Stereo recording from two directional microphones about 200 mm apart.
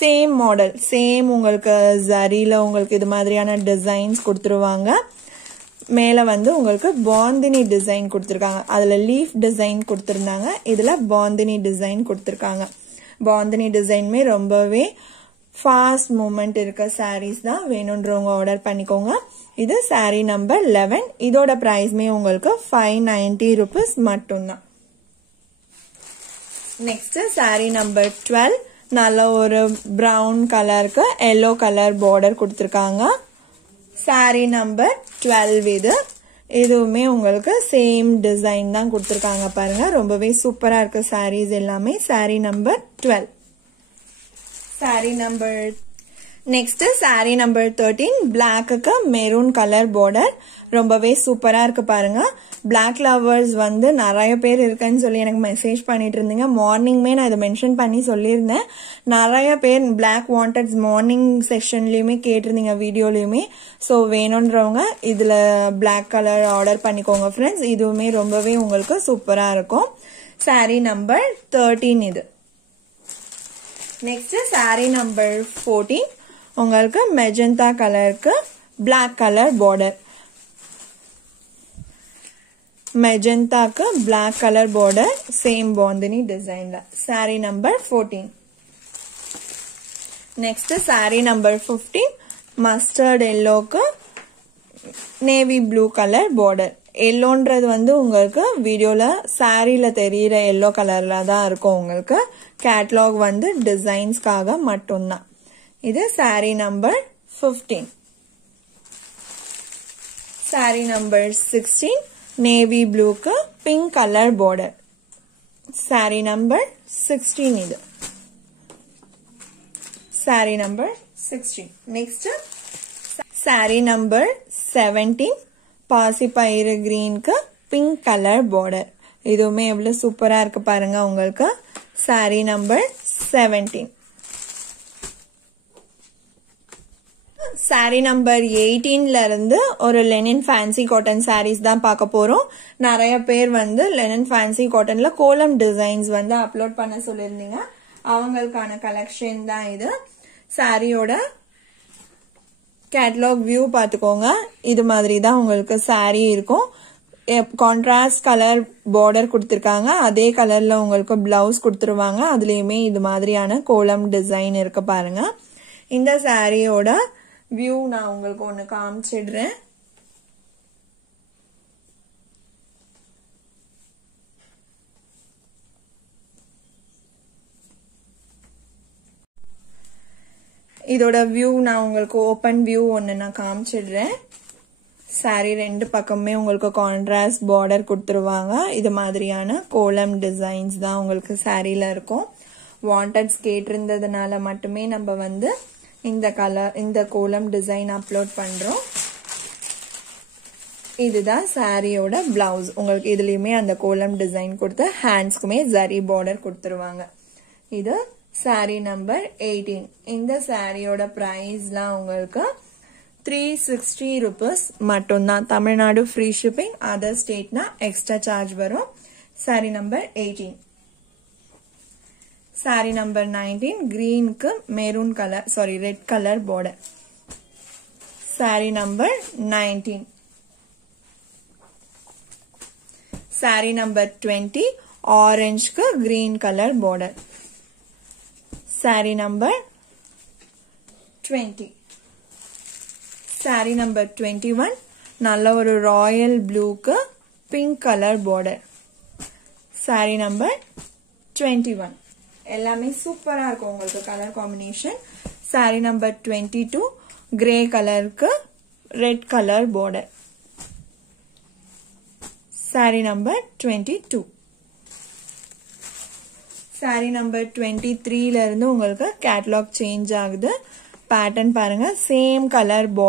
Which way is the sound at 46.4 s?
40° right (ahead or behind).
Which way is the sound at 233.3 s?
50° right (ahead or behind).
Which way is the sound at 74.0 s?
45° right (ahead or behind).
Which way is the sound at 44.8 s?
50° right (ahead or behind).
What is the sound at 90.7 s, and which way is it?
Speech, 45° right (ahead or behind).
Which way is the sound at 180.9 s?
45° right (ahead or behind).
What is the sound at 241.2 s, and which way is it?
A woman's voice, 50° right (ahead or behind).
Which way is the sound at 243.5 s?
50° right (ahead or behind).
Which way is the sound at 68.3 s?
30° right (ahead or behind).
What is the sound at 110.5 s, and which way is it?
Speech, 50° right (ahead or behind).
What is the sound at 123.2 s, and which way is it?
A woman's voice, 40° right (ahead or behind).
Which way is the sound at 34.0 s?
45° right (ahead or behind).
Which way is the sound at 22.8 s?
35° right (ahead or behind).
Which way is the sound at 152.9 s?
45° right (ahead or behind).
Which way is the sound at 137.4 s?
40° right (ahead or behind).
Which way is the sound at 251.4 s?
45° right (ahead or behind).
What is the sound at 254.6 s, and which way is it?
A woman's voice, 50° right (ahead or behind).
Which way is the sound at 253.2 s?
50° right (ahead or behind).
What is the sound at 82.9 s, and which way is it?
Speech, 35° right (ahead or behind).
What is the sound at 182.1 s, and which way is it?
A woman's voice, 50° right (ahead or behind).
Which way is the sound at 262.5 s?
45° right (ahead or behind).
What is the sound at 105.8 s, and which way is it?
A woman's voice, 45° right (ahead or behind).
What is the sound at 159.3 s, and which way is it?
Speech, 30° right (ahead or behind).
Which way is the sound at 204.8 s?
45° right (ahead or behind).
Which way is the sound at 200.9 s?
50° right (ahead or behind).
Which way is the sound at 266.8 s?
50° right (ahead or behind).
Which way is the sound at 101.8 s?
40° right (ahead or behind).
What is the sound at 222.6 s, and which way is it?
A woman's voice, 45° right (ahead or behind).